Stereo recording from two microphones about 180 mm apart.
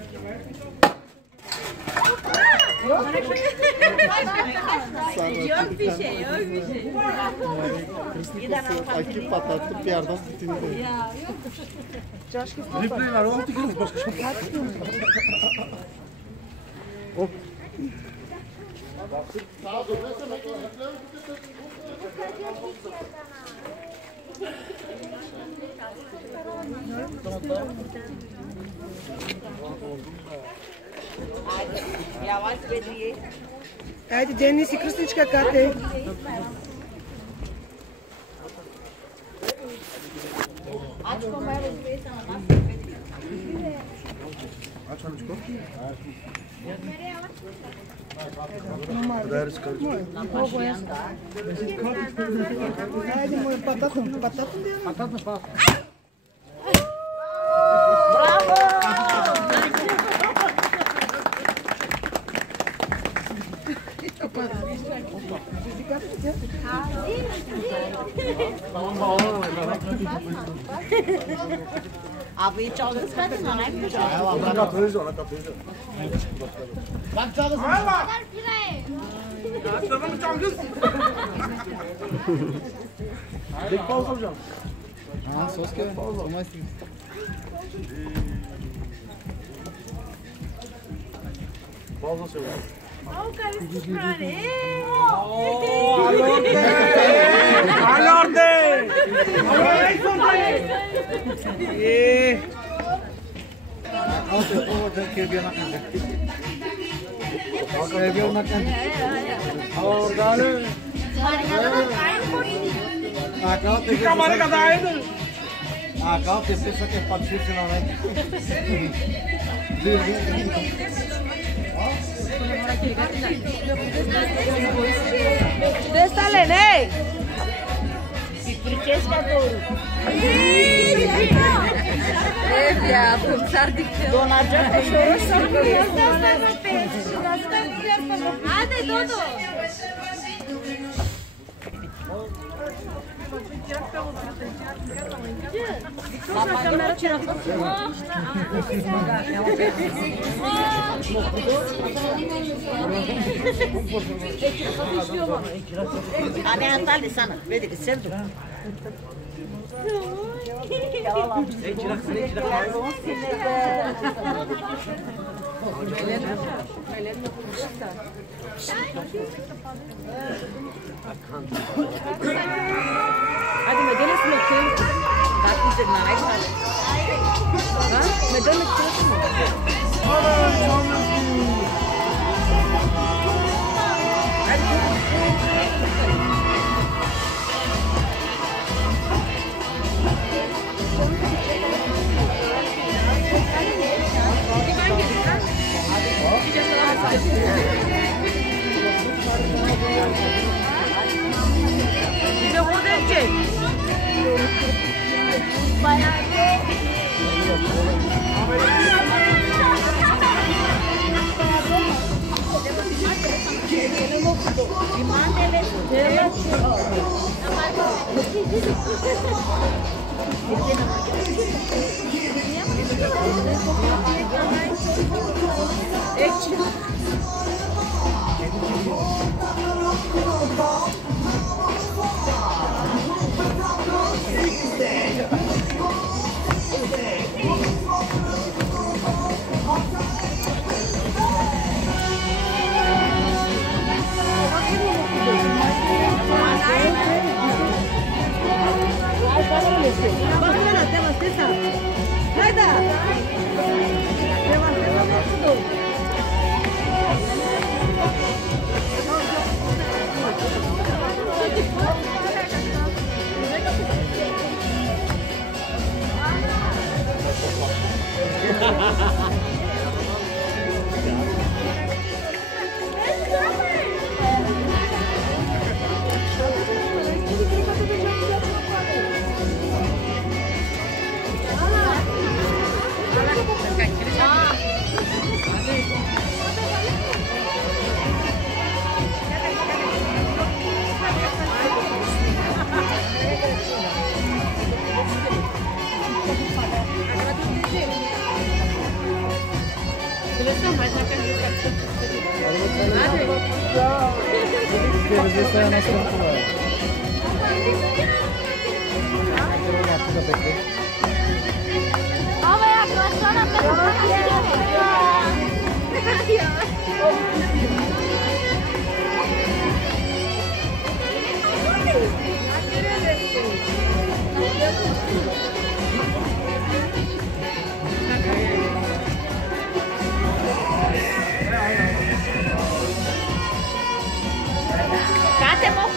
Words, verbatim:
Yok bir şey, yok bir şey. Akif patlattı bir yerden bitirdi. Replay var, oldu ki başka şey. Hop. Sağ dur, nasıl replay? Ajde, Denisi, Krstička kate. Ajde, moj patatom, patatom diyor. Patatom, patatom. Abi çalgısı kadın ona hep de çalgısı. Ona kapıyız ona kapıyız. Bak çalgısı. Allah! Aslında çalgısı. Tek pauza hocam. Ha sos ke pauza. Olmazsınız. Pauza söyle. Oh, karıştı prane. Oh, alorde. Alorde. Eh. Oh, oh, que bien acá. Okay, bien acá. Oh, dale. Acá te que cámara का दाएं. Acá te se saque पक्षी चलाना है. Desta Lenê. Priceșca toru. E, viado, sardică. Dona Geacă șoră să-l găiesc. Asta mă pești. Asta mă pești. Haide, Dodo. La camera c'era proprio. Anne Antalya sana. Vedi sen dur. Hadi medeni smoking. That is it nice. Ha? Medeni smoking. İşte o derece. Bayağı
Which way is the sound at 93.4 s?
15° right (ahead or behind).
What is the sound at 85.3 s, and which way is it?
Speech, 55° left (ahead or behind).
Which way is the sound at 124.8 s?
60° left (ahead or behind).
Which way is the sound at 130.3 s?
55° right (ahead or behind).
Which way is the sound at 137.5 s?
50° left (ahead or behind).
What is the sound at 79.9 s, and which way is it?
Speech, 10° left (ahead or behind).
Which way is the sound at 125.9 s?
15° right (ahead or behind).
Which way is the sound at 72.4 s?
20° right (ahead or behind).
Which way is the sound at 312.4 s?
25° right (ahead or behind).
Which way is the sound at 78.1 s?
25° right (ahead or behind).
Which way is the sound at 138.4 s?
10° left (ahead or behind).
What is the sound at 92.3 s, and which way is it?
Speech, 10° left (ahead or behind).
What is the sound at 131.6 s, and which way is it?
Chatter, 60° left (ahead or behind).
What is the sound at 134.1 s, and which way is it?
Speech, 40° left (ahead or behind).